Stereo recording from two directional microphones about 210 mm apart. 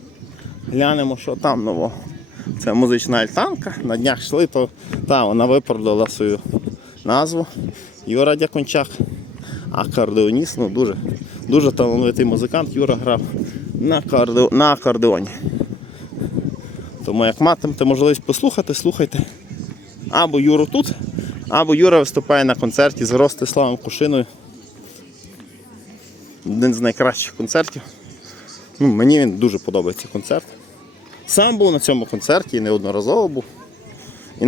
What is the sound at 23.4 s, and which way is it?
Speech, 30° left (ahead or behind).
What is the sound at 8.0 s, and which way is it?
Speech, 30° left (ahead or behind).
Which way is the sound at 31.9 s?
30° left (ahead or behind).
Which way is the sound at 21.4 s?
10° left (ahead or behind).